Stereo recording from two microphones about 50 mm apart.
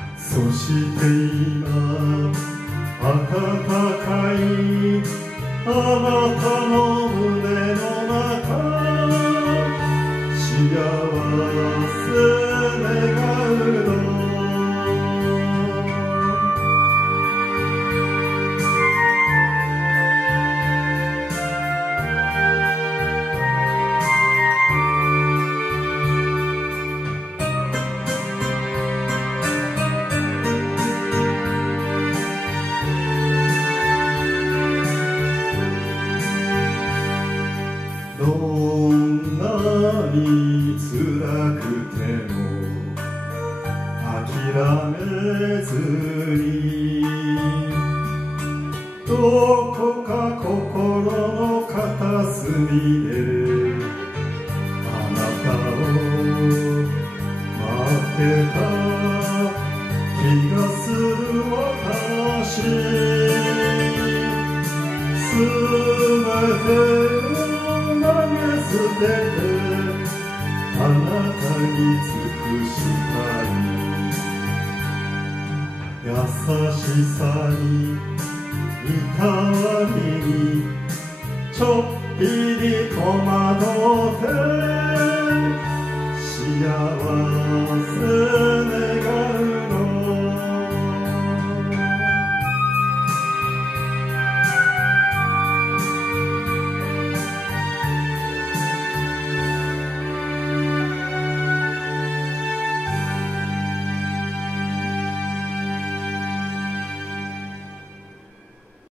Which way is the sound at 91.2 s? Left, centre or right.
Centre.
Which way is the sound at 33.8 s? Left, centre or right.
Centre.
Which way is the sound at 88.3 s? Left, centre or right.
Centre.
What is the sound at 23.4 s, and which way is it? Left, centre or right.
Music, centre.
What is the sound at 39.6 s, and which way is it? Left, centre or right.
Music, centre.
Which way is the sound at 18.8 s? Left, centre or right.
Centre.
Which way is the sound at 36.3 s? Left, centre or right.
Left.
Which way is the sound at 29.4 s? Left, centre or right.
Left.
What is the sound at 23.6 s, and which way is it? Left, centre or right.
Music, left.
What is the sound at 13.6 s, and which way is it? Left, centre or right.
Music, centre.